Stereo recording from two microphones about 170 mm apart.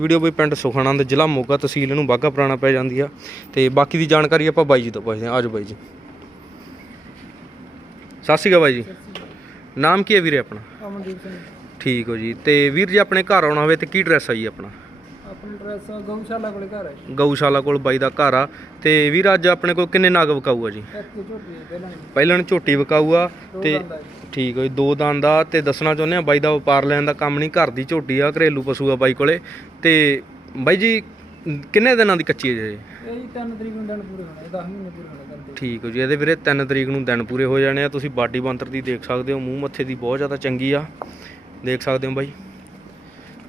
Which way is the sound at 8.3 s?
10° left (ahead or behind).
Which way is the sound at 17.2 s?
15° left (ahead or behind).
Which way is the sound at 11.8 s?
15° left (ahead or behind).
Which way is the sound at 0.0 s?
10° left (ahead or behind).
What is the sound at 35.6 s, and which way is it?
Speech, 15° left (ahead or behind).